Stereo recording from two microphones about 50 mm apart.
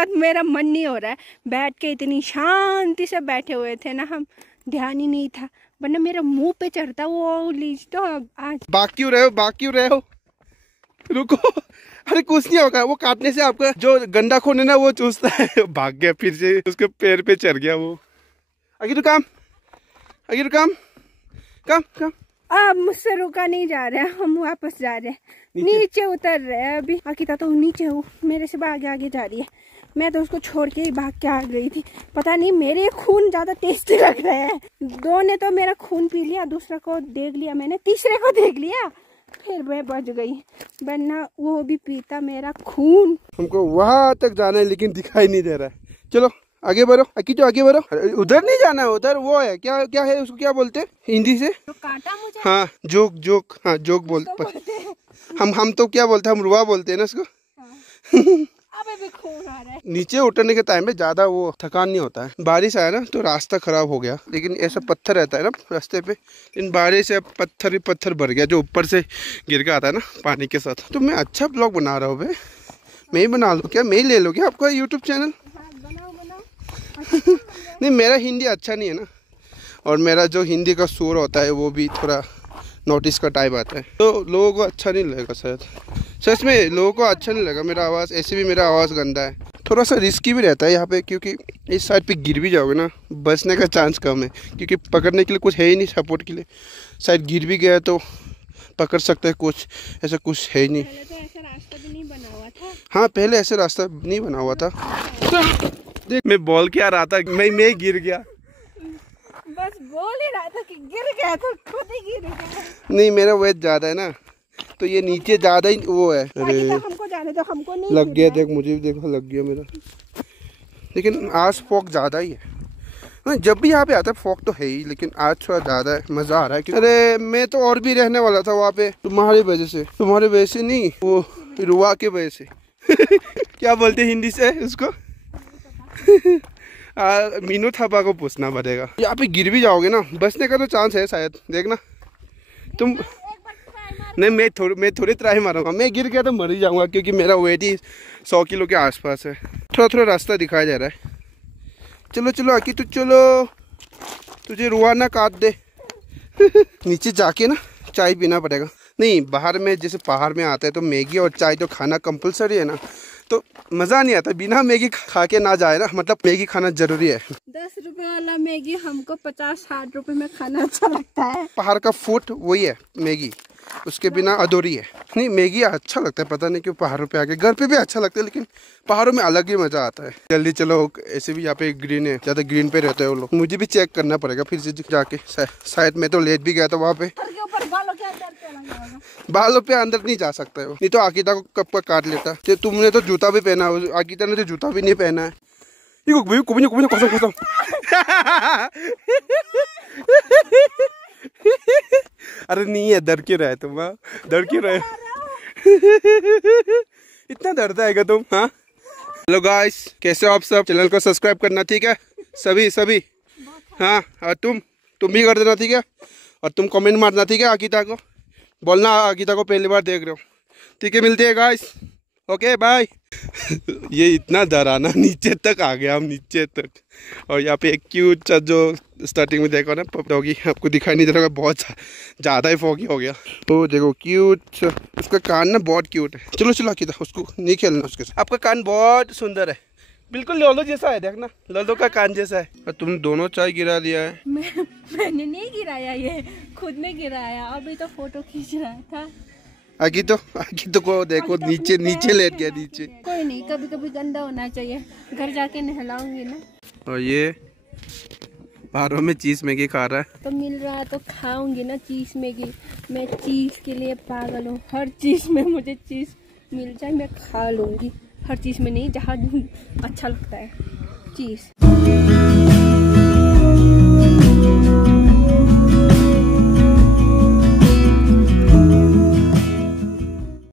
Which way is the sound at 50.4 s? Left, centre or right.
Left.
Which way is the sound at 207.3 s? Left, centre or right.
Left.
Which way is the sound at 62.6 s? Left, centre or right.
Left.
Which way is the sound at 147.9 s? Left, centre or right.
Left.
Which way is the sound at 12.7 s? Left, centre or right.
Left.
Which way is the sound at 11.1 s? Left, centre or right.
Centre.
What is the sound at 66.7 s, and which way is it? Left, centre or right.
Speech, left.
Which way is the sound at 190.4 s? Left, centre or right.
Left.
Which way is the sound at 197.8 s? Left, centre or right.
Centre.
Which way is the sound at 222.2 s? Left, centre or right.
Left.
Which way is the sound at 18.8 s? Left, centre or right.
Left.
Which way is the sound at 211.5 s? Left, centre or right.
Left.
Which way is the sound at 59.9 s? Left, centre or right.
Left.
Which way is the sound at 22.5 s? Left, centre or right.
Left.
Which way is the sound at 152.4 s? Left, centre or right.
Left.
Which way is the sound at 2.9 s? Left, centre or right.
Left.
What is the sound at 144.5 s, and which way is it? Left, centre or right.
Speech, left.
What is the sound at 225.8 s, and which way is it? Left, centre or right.
A man's voice, left.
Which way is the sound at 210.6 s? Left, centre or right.
Left.